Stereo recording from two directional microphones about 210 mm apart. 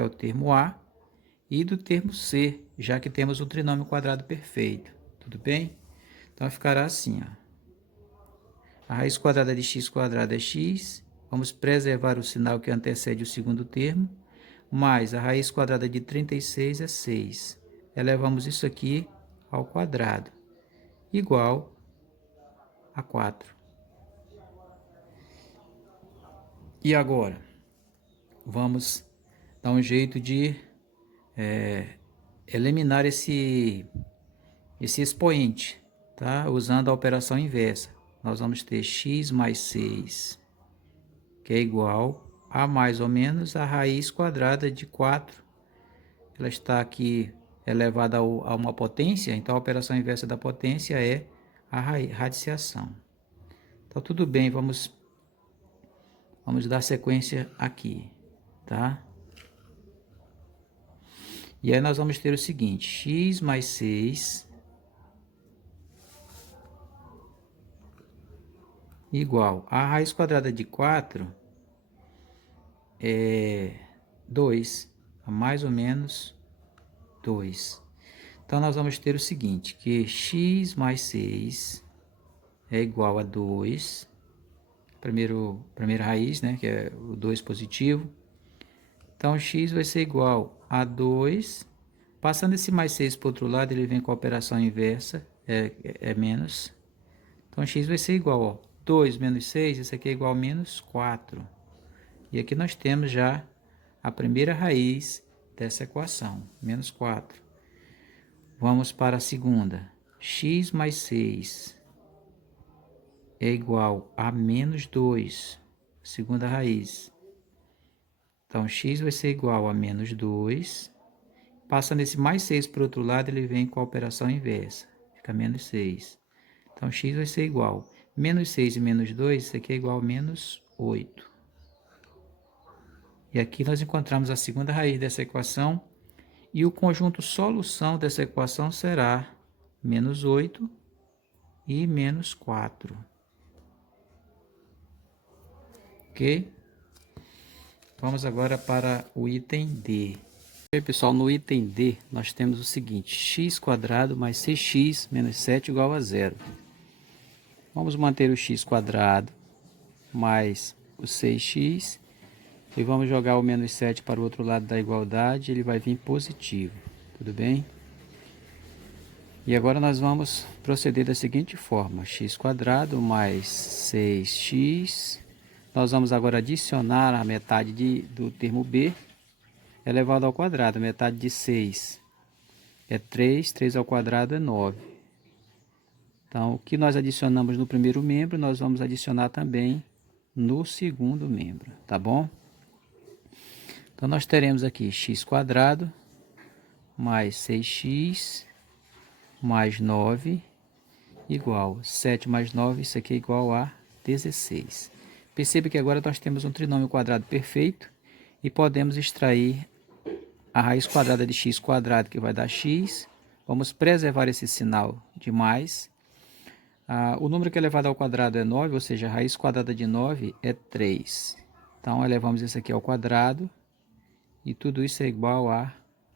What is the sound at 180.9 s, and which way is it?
Speech, 40° right (ahead or behind).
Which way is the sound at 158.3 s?
35° right (ahead or behind).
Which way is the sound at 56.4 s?
45° right (ahead or behind).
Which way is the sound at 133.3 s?
50° right (ahead or behind).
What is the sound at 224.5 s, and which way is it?
Speech, 45° right (ahead or behind).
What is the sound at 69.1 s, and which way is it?
Speech, 50° right (ahead or behind).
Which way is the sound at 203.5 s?
45° right (ahead or behind).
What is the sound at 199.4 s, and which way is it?
Speech, 40° right (ahead or behind).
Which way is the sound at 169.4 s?
40° right (ahead or behind).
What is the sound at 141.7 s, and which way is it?
Speech, 50° right (ahead or behind).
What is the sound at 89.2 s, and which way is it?
Speech, 50° right (ahead or behind).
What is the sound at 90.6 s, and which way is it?
Speech, 50° right (ahead or behind).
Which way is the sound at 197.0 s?
45° right (ahead or behind).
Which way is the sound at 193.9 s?
40° right (ahead or behind).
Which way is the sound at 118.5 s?
50° right (ahead or behind).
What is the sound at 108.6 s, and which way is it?
Speech, 50° right (ahead or behind).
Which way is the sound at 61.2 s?
45° right (ahead or behind).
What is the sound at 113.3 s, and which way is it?
Speech, 50° right (ahead or behind).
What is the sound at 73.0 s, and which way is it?
Speech, 50° right (ahead or behind).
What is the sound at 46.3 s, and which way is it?
Speech, 50° right (ahead or behind).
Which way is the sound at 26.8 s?
50° right (ahead or behind).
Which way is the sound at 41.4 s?
50° right (ahead or behind).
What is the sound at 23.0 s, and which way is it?
Speech, 50° right (ahead or behind).